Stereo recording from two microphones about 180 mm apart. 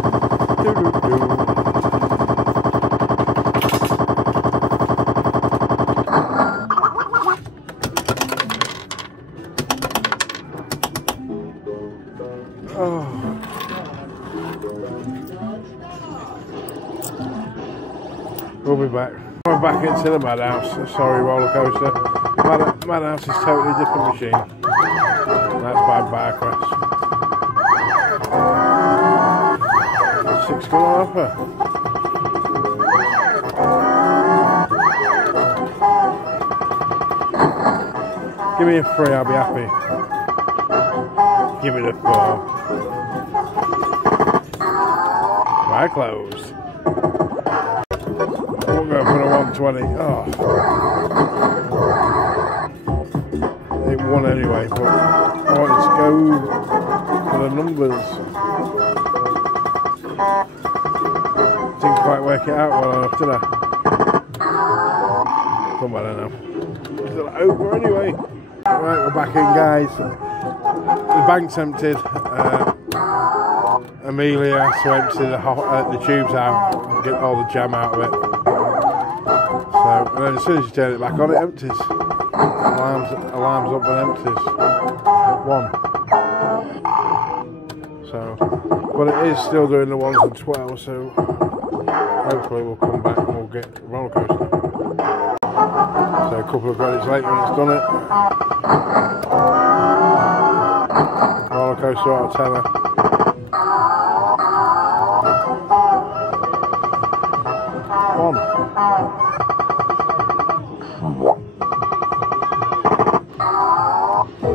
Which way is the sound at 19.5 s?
10° left (ahead or behind).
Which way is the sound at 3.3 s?
25° right (ahead or behind).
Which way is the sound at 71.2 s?
Centre (ahead or behind).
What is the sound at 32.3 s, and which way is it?
Music, 25° right (ahead or behind).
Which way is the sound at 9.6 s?
25° left (ahead or behind).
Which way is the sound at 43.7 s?
25° right (ahead or behind).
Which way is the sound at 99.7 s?
25° right (ahead or behind).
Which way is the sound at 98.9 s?
50° right (ahead or behind).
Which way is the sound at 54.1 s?
15° left (ahead or behind).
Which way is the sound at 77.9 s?
30° right (ahead or behind).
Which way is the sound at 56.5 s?
25° right (ahead or behind).